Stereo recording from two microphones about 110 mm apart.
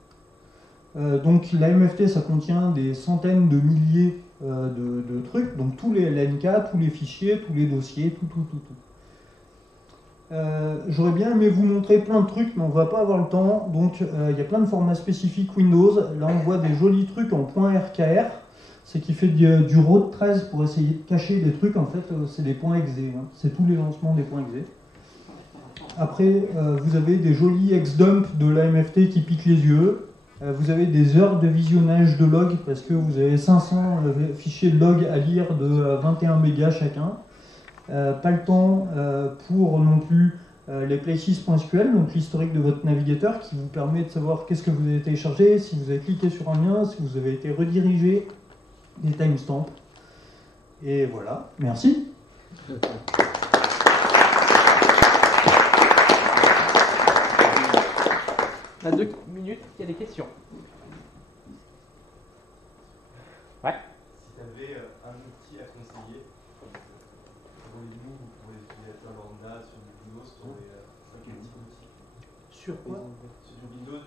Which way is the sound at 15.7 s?
Centre (ahead or behind).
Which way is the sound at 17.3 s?
30° right (ahead or behind).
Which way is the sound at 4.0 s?
30° right (ahead or behind).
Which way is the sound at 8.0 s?
20° right (ahead or behind).